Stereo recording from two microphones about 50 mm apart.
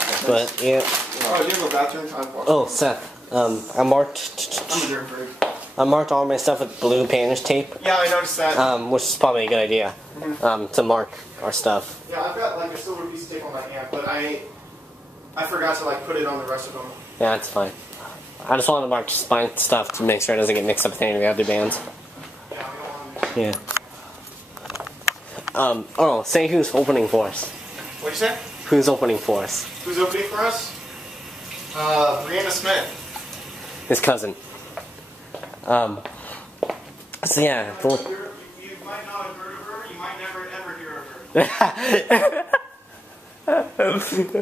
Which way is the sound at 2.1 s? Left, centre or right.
Centre.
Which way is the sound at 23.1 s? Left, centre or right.
Centre.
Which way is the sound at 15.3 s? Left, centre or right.
Right.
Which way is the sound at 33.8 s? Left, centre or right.
Left.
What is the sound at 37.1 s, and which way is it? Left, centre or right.
Speech, left.